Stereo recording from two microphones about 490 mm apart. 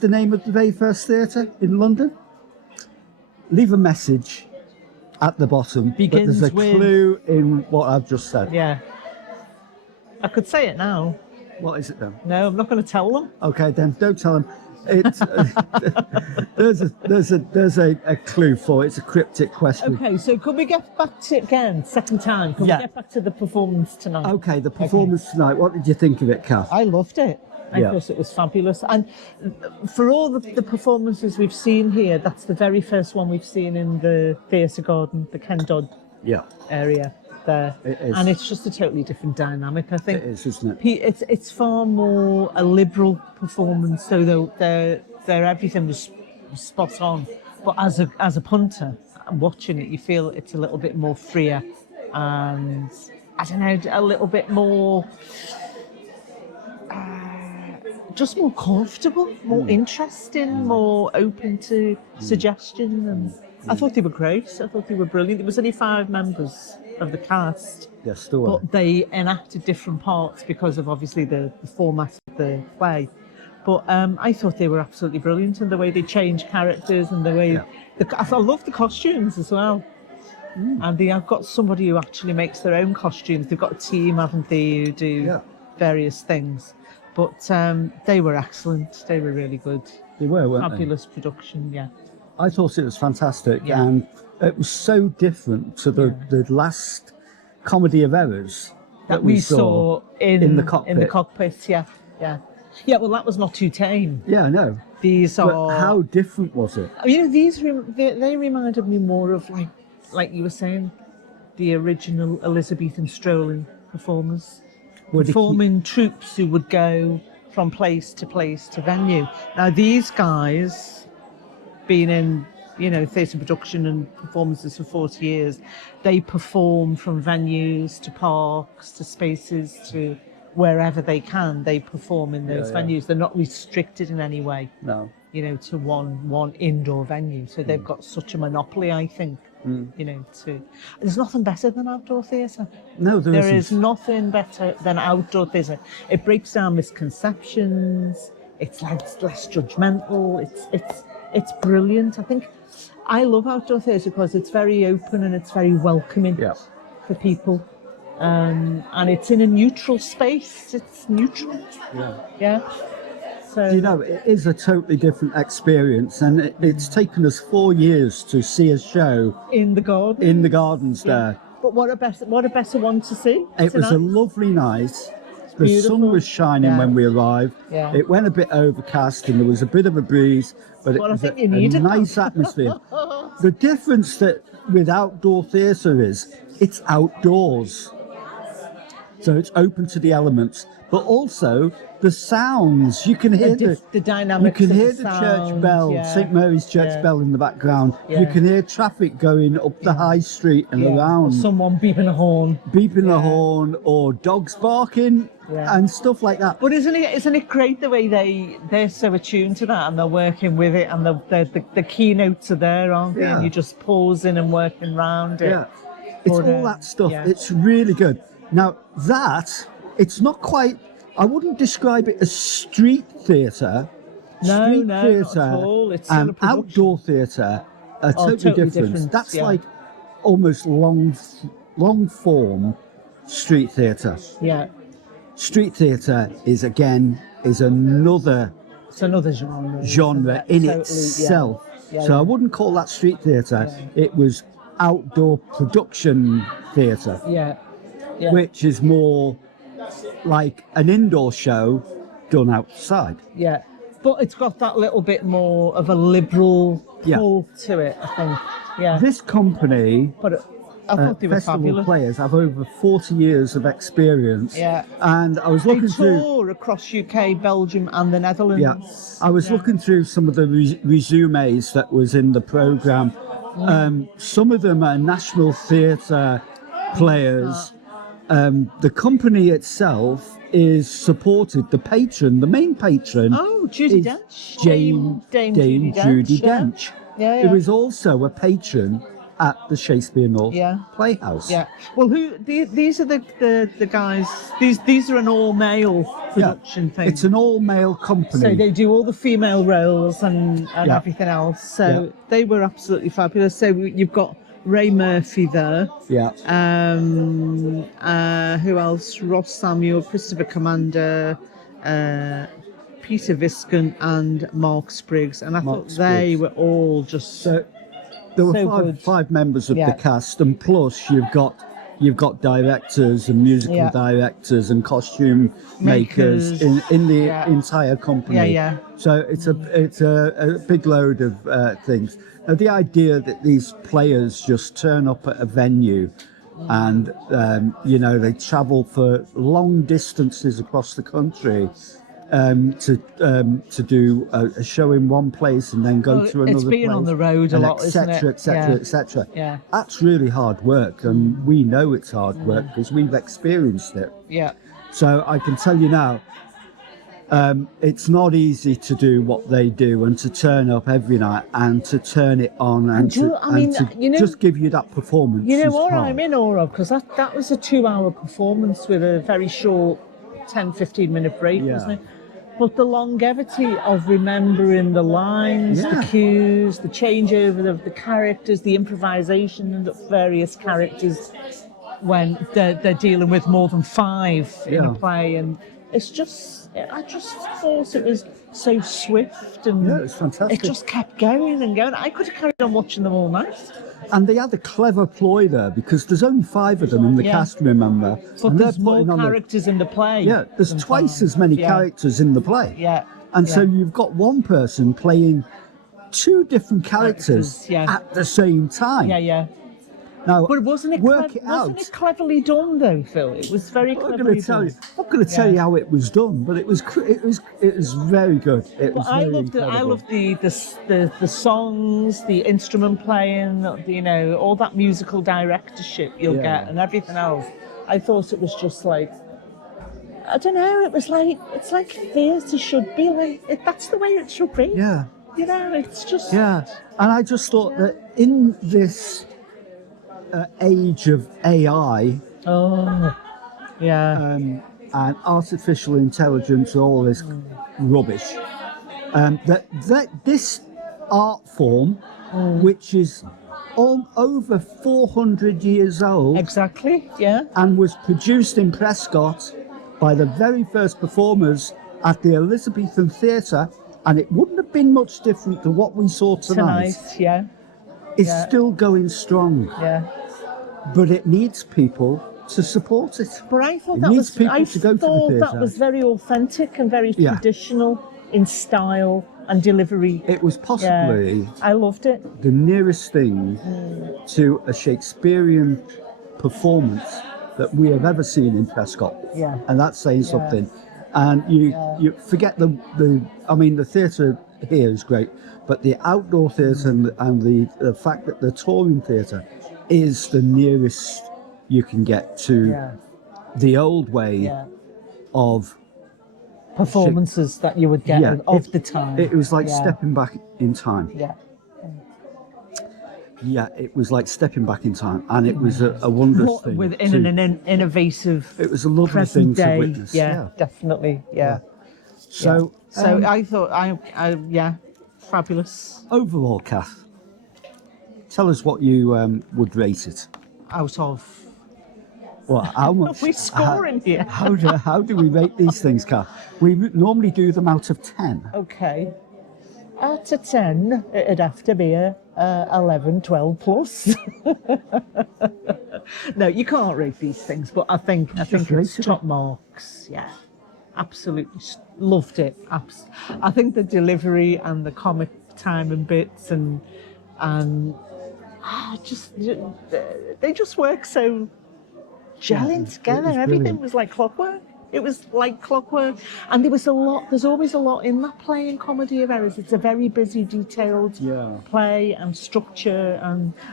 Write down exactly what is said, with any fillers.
the name of the very first theatre in London? Leave a message at the bottom. Begins but there's a with... clue in what I've just said. Yeah. I could say it now. What is it then? No, I'm not going to tell them. Okay, then don't tell them. It's uh, there's a there's a there's a, a clue for it. It's a cryptic question. Okay, so could we get back to it again, second time? Can yeah. we get back to the performance tonight? Okay, the performance okay. tonight. What did you think of it, Kath? I loved it. I yeah. thought it was fabulous. And for all the, the performances we've seen here, that's the very first one we've seen in the theatre garden, the Ken Dodd yeah. area there. It is. And it's just a totally different dynamic, I think. It is, isn't it? It's, it's far more a liberal performance, so they're, they're, everything was spot on. But as a, as a punter, watching it, you feel it's a little bit more freer and, I don't know, a little bit more... Uh, just more comfortable, more mm. interesting, mm. more open to mm. suggestion, and mm. I thought they were great. I thought they were brilliant. There was only five members of the cast, yes, still but they enacted different parts because of obviously the, the format of the play. But um, I thought they were absolutely brilliant, and the way they changed characters and the way yeah. the, I love the costumes as well. Mm. And they have got somebody who actually makes their own costumes. They've got a team, haven't they, who do yeah. various things. But um, they were excellent. They were really good. They were, weren't Fabulous they? production, yeah. I thought it was fantastic, yeah. and it was so different to the, yeah. the last Comedy of Errors that, that we, we saw, saw in, in the cockpit. In the cockpit, yeah, yeah. Yeah, well, that was not too tame. Yeah, I know. These but are... how different was it? You know, these rem they, they reminded me more of, like, like you were saying, the original Elizabethan strolling performers. Performing troops who would go from place to place to venue. Now these guys, being in, you know, theatre production and performances for forty years, they perform from venues to parks to spaces to wherever they can. They perform in those yeah, yeah. venues. They're not restricted in any way. No. You know, to one one indoor venue. So they've mm. got such a monopoly, I think. Mm. You know, to there's nothing better than outdoor theatre. No, there, there is nothing better than outdoor theatre. It breaks down misconceptions. It's less, less judgmental. It's it's it's brilliant. I think I love outdoor theatre because it's very open and it's very welcoming yeah. for people, um, and it's in a neutral space. It's neutral. Yeah. Yeah. So, you know, it is a totally different experience, and it, it's taken us four years to see a show in the garden. In the gardens yeah. there. But what a better, what a better one to see. It tonight. was a lovely night. It's the beautiful. sun was shining yeah. when we arrived. Yeah. It went a bit overcast, and there was a bit of a breeze, but well, it was a, a nice atmosphere. The difference that with outdoor theatre is it's outdoors, so it's open to the elements, but also the sounds. You can hear the, the, the dynamics. You can hear the, the church bell, yeah. Saint Mary's church yeah. bell in the background. Yeah. You can hear traffic going up the yeah. high street and yeah. around. Or someone beeping a horn. Beeping yeah. a horn, or dogs barking yeah. and stuff like that. But isn't it isn't it great the way they they're so attuned to that and they're working with it, and the the, the, the keynotes are there, aren't they? Yeah. And you're just pausing and working around it. Yeah, it's but, all uh, that stuff. Yeah. It's really good. Now that it's not quite. I wouldn't describe it as street theatre. No, street no, theatre not at all. It's and outdoor theatre are totally, totally different. different. That's yeah. like almost long, long form street theatre. Yeah. Street theatre is again is another. It's another genre. Genre in totally, itself. Yeah. Yeah, so yeah. I wouldn't call that street theatre. Yeah. It was outdoor production theatre. Yeah. yeah. Which is more like an indoor show done outside. Yeah, but it's got that little bit more of a liberal pull yeah. to it, I think. Yeah. This company, but it, I thought uh, they were Festival fabulous. Players have over forty years of experience. Yeah. And I was looking they through tour across U K, Belgium, and the Netherlands. Yeah. I was yeah. looking through some of the res resumes that was in the programme. Mm. Um, some of them are National Theatre players. Um, the company itself is supported, the patron, the main patron. Oh, Judy Dench. Dame, Dame, Dame Judy Dench. Judy Dench. Yeah. Yeah, yeah. Who is also a patron at the Shakespeare North yeah. Playhouse. Yeah. Well, who these are the, the the guys? These these are an all male production yeah. thing. It's an all male company. So they do all the female roles and, and yeah. everything else. So yeah. they were absolutely fabulous. So you've got Ray Murphy there. Yeah. Um. Uh. Who else? Ross Samuel, Christopher Commander, uh, Peter Viscount, and Mark Spriggs. And I Mark thought Spriggs. they were all just. So, There were so five, five members of yeah. the cast, and plus you've got you've got directors and musical yeah. directors and costume makers, makers in, in the yeah. entire company. Yeah, yeah. So it's a it's a, a big load of uh, things. Now, the idea that these players just turn up at a venue, and um, you know they travel for long distances across the country. Um, to um, to do a, a show in one place and then go well, to another place. It's being on the road a lot, isn't it? et cetera, et cetera. Yeah. That's really hard work, and we know it's hard work because we've experienced it. Yeah. So I can tell you now, um, it's not easy to do what they do and to turn up every night and to turn it on and, and to, you, I mean, and to you know, just give you that performance. You know what hard. I'm in awe of, because that, that was a two-hour performance with a very short ten, fifteen minute break, yeah. wasn't it? But the longevity of remembering the lines, yeah. the cues, the changeover of the characters, the improvisation of various characters when they're, they're dealing with more than five yeah. in a play. And it's just, I just thought it was so swift and yeah, it's fantastic. It just kept going and going. I could have carried on watching them all night. And they had a clever ploy there, because there's only five of them in the yeah. cast, remember? But and there's more characters the, in the play. Yeah, there's twice as many yeah. characters in the play. Yeah. And yeah. so you've got one person playing two different characters, characters yeah. at the same time. Yeah, yeah. Now, but wasn't it, work it wasn't out. it cleverly done, though, Phil? It was very well, cleverly I'm tell done. You, I'm not going to tell yeah. you how it was done, but it was it was it was very good. It well, was very I loved incredible. it. I loved the the, the the songs, the instrument playing, the, you know, all that musical directorship you'll yeah. get, and everything else. I thought it was just like, I don't know. It was like it's like theatre should be like. It, that's the way it should be. Yeah. You know, it's just. Yeah, and I just thought yeah. that in this. Uh, age of A I, oh, yeah, um, and artificial intelligence, all this mm. rubbish. Um, that that this art form, mm. which is on over four hundred years old, exactly, yeah, and was produced in Prescott by the very first performers at the Elizabethan Theatre, and it wouldn't have been much different to what we saw tonight. Tonight, yeah, it's yeah. still going strong. Yeah. But it needs people to support it. But I thought it that needs was people I to go thought to the that was very authentic and very yeah. traditional in style and delivery. It was possibly yeah. I loved it. The nearest thing mm. to a Shakespearean performance that we have ever seen in Prescott. Yeah. And that's saying yeah. something. And you yeah. you forget the the I mean the theatre here is great, but the outdoor theatre and, and the, the fact that the touring theatre is the nearest you can get to yeah. the old way yeah. of performances that you would get yeah, of it, the time. It was like yeah. stepping back in time. Yeah. Yeah, it was like stepping back in time, and it was a, a wondrous what, thing. With in to, an, an innovative, it was a lovely thing day. to witness. Yeah, yeah. definitely. Yeah. yeah. So, yeah. so um, I thought, I, I, yeah, fabulous. Overall, Kath. Tell us what you um, would rate it. Out of? Well, how much? We're scoring how, here. how, do, how do we rate these things, Kath? We normally do them out of ten. Okay. Out of ten, it'd have to be a uh, eleven, twelve plus. No, you can't rate these things, but I think I think it's top it. marks. Yeah, absolutely loved it. Abs- I think the delivery and the comic time and bits and and. Ah, just they just work so gelling yeah, together. Everything was like clockwork. It was like clockwork, and there was a lot. There's always a lot in that play in Comedy of Errors. It's a very busy, detailed yeah. play and structure, and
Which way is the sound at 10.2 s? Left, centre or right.
Left.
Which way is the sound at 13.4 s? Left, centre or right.
Right.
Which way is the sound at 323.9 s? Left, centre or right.
Right.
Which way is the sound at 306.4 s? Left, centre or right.
Left.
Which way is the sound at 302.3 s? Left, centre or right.
Left.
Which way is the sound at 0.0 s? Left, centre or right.
Right.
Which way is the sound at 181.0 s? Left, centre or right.
Left.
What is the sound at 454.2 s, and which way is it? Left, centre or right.
A man's voice, right.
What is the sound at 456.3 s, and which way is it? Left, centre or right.
A woman's voice, left.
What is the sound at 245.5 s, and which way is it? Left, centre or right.
Speech, right.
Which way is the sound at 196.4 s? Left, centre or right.
Right.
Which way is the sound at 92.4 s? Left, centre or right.
Right.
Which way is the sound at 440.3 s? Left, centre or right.
Right.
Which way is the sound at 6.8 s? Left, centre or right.
Right.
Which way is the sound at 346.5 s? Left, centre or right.
Left.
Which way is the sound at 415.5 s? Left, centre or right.
Right.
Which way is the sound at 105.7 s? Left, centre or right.
Right.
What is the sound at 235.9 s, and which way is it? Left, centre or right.
Speech, right.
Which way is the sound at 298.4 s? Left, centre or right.
Left.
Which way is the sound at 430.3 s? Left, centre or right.
Left.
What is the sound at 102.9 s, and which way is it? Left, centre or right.
Speech, left.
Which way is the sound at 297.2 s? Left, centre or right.
Right.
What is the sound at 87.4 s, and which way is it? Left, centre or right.
Speech, left.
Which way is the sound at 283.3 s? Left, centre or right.
Left.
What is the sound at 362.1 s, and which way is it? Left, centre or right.
Speech, right.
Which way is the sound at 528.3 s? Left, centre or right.
Right.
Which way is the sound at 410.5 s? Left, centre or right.
Left.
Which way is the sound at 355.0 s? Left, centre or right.
Right.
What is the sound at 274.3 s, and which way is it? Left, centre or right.
Speech, right.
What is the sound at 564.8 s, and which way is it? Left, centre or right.
A man's voice, left.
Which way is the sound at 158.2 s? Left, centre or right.
Left.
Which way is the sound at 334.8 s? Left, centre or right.
Right.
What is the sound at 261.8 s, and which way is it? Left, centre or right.
Speech, right.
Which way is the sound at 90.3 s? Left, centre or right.
Right.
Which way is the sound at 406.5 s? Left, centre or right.
Right.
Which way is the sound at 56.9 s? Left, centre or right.
Left.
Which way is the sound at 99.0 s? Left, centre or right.
Left.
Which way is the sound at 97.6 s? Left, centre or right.
Right.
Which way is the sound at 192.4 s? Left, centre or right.
Right.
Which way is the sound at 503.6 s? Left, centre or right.
Right.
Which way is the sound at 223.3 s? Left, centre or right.
Right.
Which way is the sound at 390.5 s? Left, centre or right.
Left.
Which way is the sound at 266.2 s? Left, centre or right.
Left.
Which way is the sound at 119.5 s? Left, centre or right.
Left.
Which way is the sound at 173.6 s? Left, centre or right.
Right.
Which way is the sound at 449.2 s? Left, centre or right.
Right.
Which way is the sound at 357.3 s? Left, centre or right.
Right.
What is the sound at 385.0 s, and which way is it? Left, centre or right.
A woman's voice, left.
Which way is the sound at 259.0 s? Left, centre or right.
Right.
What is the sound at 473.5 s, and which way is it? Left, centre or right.
A woman's voice, left.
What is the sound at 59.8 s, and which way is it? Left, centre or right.
Speech, left.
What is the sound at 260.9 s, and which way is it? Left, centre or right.
Speech, left.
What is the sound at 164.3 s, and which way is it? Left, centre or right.
Speech, right.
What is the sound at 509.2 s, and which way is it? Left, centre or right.
Speech, right.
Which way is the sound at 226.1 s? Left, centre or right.
Right.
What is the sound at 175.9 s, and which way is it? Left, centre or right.
Speech, right.